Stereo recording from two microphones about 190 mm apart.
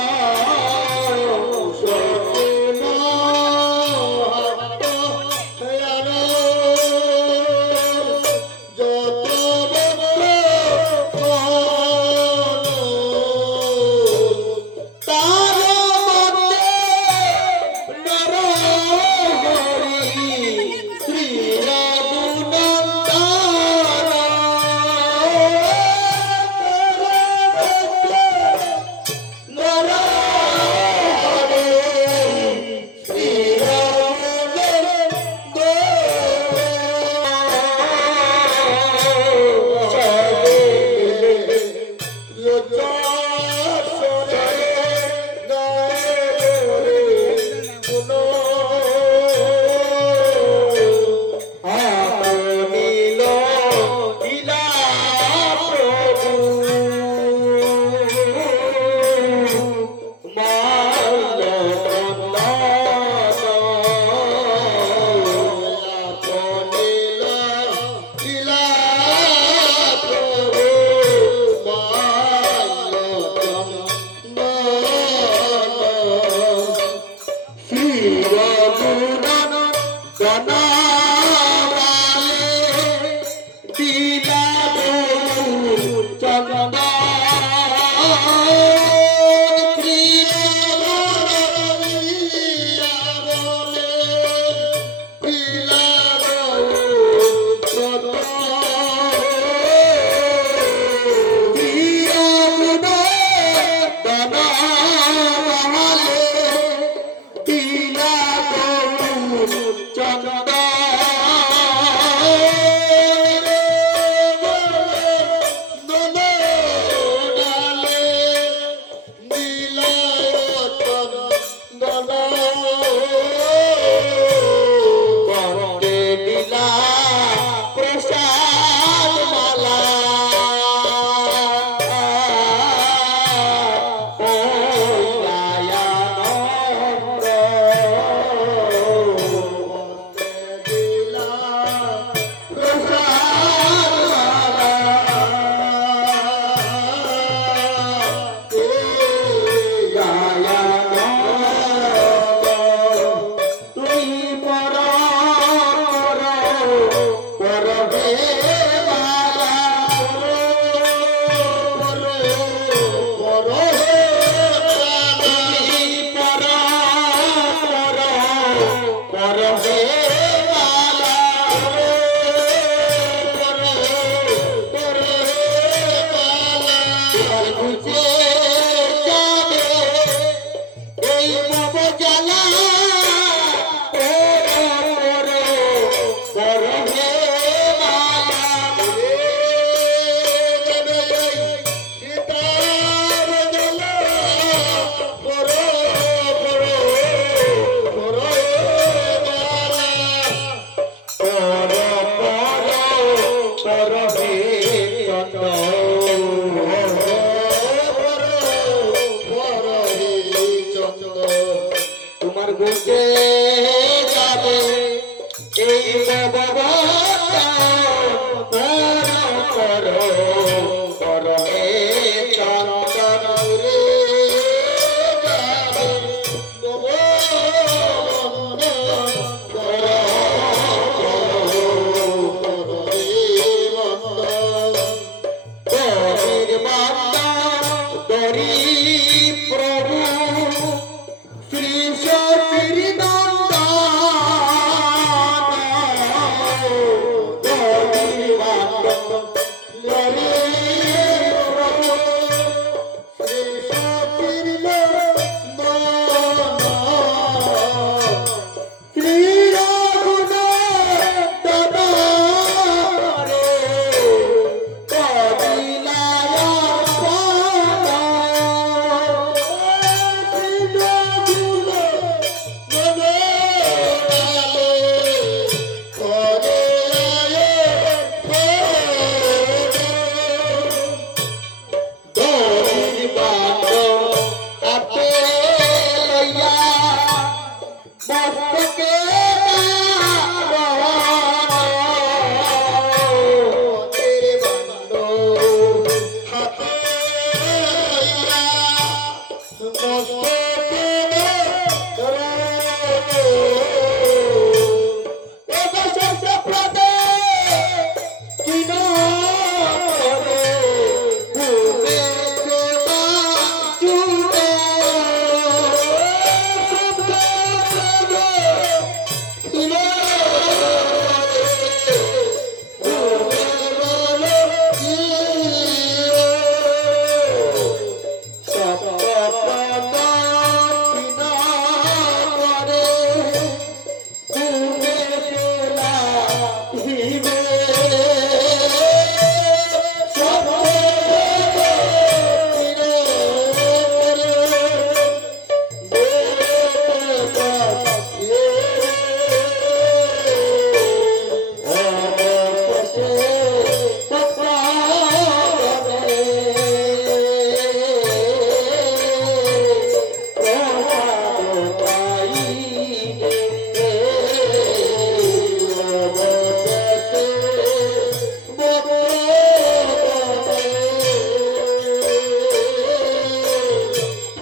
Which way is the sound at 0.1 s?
45° left (ahead or behind).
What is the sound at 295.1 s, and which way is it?
Music, 60° left (ahead or behind).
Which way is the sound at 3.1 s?
35° left (ahead or behind).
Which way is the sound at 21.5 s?
55° left (ahead or behind).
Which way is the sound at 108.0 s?
50° left (ahead or behind).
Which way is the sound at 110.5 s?
60° left (ahead or behind).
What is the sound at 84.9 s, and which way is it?
Music, 55° left (ahead or behind).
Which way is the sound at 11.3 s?
40° left (ahead or behind).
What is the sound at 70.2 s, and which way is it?
Music, 55° left (ahead or behind).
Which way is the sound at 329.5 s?
55° left (ahead or behind).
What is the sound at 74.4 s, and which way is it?
Music, 55° left (ahead or behind).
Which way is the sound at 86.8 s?
60° left (ahead or behind).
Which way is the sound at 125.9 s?
30° left (ahead or behind).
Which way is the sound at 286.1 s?
60° left (ahead or behind).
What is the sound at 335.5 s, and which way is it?
Music, 55° left (ahead or behind).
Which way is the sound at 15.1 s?
40° left (ahead or behind).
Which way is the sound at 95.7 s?
60° left (ahead or behind).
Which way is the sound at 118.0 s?
65° left (ahead or behind).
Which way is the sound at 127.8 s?
35° left (ahead or behind).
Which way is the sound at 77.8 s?
55° left (ahead or behind).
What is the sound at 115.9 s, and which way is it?
Music, 55° left (ahead or behind).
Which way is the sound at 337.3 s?
55° left (ahead or behind).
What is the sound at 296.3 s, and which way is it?
Music, 45° left (ahead or behind).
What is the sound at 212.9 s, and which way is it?
Music, 60° left (ahead or behind).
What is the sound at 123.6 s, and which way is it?
Music, 40° left (ahead or behind).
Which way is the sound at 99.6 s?
55° left (ahead or behind).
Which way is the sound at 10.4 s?
55° left (ahead or behind).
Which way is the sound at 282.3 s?
50° left (ahead or behind).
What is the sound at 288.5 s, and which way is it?
Music, 55° left (ahead or behind).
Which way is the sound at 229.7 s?
60° left (ahead or behind).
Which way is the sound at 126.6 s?
45° left (ahead or behind).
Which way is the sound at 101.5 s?
55° left (ahead or behind).